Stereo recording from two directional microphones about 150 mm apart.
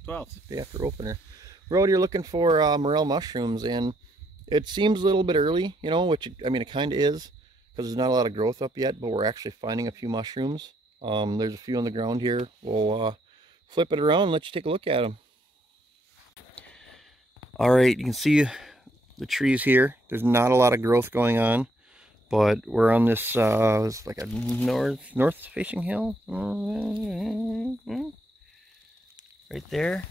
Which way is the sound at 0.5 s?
25° right (ahead or behind).